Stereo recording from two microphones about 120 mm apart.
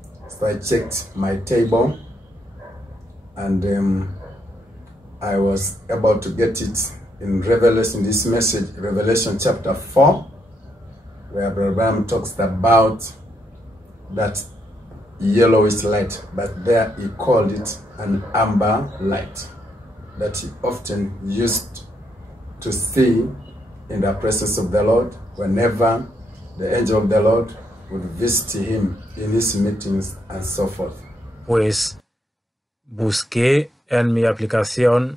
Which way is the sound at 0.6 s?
25° right (ahead or behind).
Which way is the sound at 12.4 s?
20° right (ahead or behind).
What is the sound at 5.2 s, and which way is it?
A man's voice, 25° right (ahead or behind).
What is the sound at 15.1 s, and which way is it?
A man's voice, 25° right (ahead or behind).